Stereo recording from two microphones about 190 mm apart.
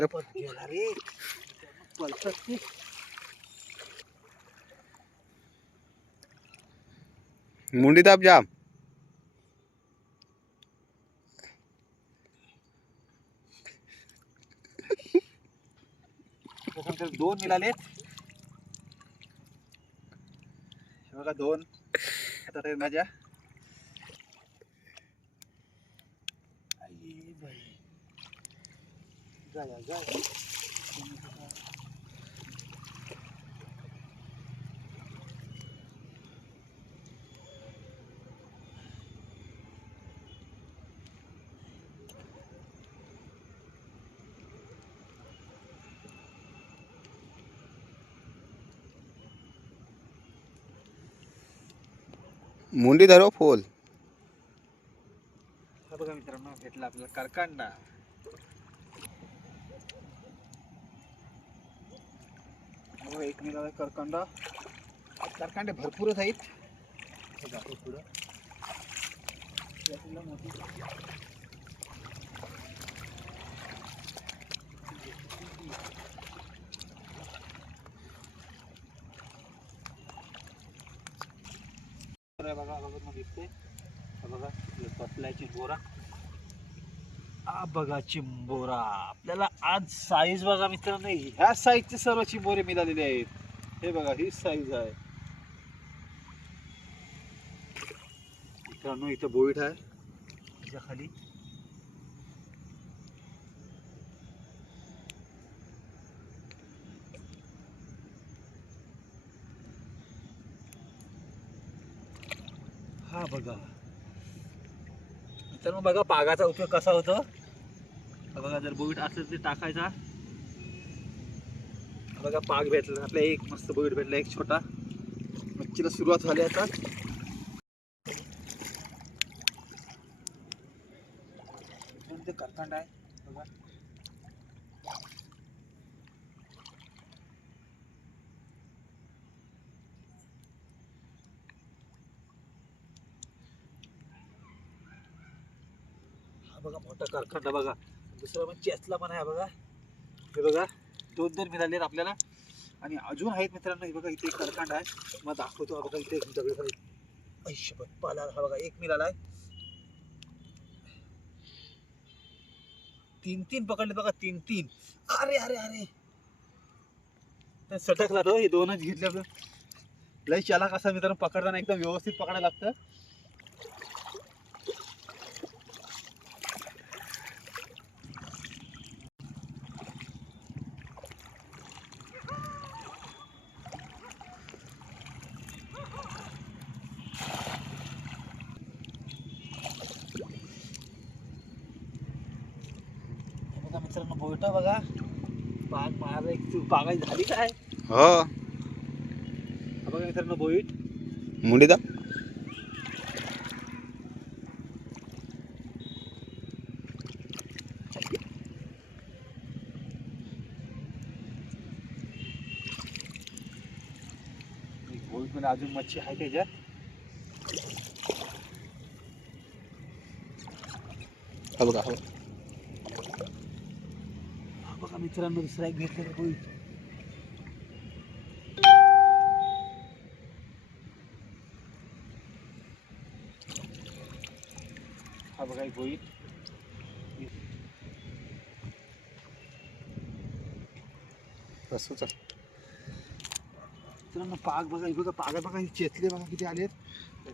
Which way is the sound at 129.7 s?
45° right (ahead or behind).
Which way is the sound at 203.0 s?
30° right (ahead or behind).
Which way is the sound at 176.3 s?
5° right (ahead or behind).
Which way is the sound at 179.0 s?
25° right (ahead or behind).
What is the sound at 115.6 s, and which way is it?
Speech, centre (ahead or behind).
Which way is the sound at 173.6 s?
30° right (ahead or behind).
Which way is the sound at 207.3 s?
15° right (ahead or behind).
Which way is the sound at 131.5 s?
40° right (ahead or behind).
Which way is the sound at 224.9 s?
Centre (ahead or behind).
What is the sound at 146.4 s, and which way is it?
Speech, 10° right (ahead or behind).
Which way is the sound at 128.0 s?
45° right (ahead or behind).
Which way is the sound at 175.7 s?
30° right (ahead or behind).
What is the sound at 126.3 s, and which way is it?
Speech, 10° right (ahead or behind).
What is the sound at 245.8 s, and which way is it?
Speech, 20° right (ahead or behind).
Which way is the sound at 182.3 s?
15° left (ahead or behind).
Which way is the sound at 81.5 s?
40° right (ahead or behind).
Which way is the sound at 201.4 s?
40° right (ahead or behind).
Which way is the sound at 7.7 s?
15° right (ahead or behind).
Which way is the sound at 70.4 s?
5° left (ahead or behind).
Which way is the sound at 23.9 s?
20° right (ahead or behind).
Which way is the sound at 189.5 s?
30° right (ahead or behind).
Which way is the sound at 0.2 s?
15° right (ahead or behind).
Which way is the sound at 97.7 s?
10° right (ahead or behind).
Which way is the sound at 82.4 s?
20° right (ahead or behind).